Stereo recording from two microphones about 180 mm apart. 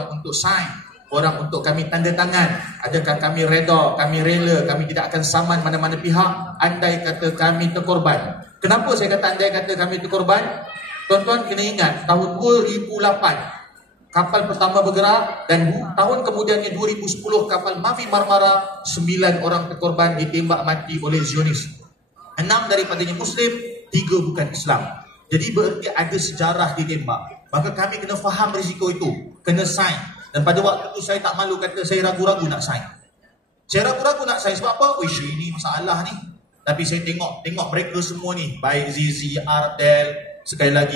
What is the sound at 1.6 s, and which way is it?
Speech, 35° right (ahead or behind).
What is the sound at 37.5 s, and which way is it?
Speech, 35° right (ahead or behind).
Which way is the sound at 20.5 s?
30° right (ahead or behind).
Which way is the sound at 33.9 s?
35° right (ahead or behind).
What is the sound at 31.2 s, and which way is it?
Speech, 30° right (ahead or behind).